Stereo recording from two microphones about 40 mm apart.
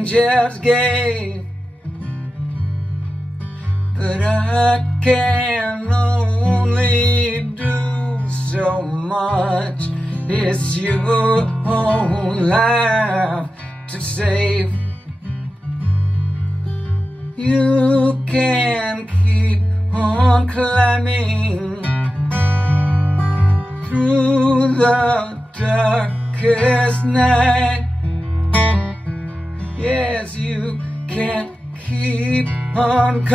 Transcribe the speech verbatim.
Jeff's game, but I can only do so much. It's your own life to save. You can keep on climbing through the darkest night. Yes, you can keep on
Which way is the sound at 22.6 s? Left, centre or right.
Right.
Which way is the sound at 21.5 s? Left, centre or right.
Left.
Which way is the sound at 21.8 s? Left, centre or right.
Left.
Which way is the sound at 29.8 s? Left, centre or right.
Left.